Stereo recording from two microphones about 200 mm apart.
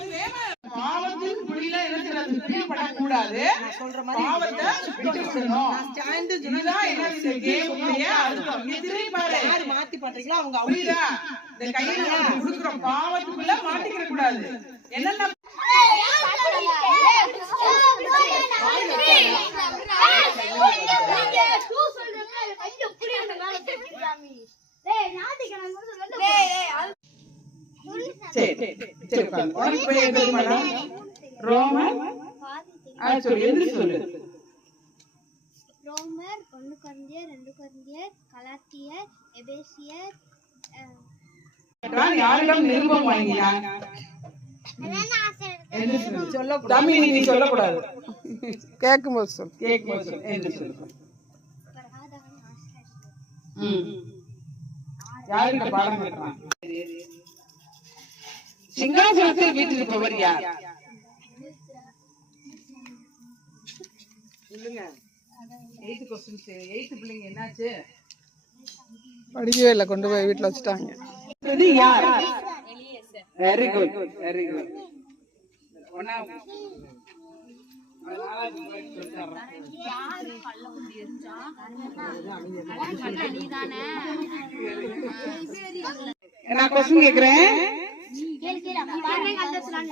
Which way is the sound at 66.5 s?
10° left (ahead or behind).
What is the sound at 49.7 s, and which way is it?
A man's voice, 30° right (ahead or behind).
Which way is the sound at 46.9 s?
35° right (ahead or behind).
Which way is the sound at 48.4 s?
15° left (ahead or behind).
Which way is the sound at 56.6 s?
30° right (ahead or behind).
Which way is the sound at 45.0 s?
10° right (ahead or behind).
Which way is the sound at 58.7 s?
25° right (ahead or behind).